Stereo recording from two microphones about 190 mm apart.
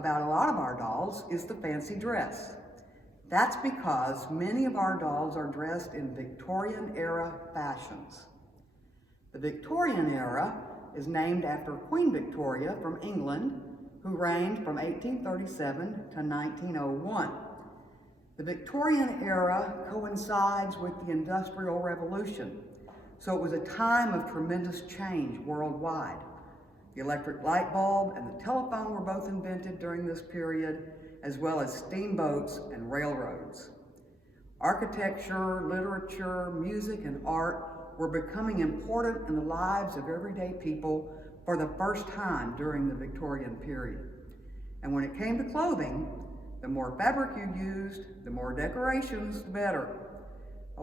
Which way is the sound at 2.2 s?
30° left (ahead or behind).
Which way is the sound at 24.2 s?
55° left (ahead or behind).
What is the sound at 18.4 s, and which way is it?
A woman's voice, 20° left (ahead or behind).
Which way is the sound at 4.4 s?
15° left (ahead or behind).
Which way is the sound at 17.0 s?
20° left (ahead or behind).